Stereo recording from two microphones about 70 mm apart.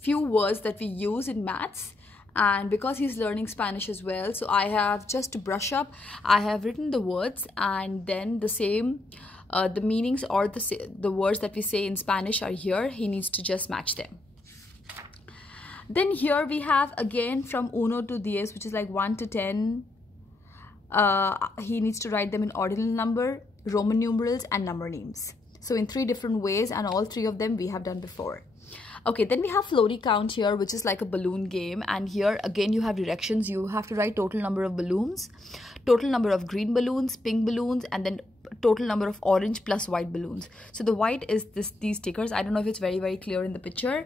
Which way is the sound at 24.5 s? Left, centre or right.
Left.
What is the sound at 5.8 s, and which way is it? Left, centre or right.
A woman's voice, centre.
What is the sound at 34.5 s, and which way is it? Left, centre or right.
A woman's voice, centre.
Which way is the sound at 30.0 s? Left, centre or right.
Left.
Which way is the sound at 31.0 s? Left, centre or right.
Left.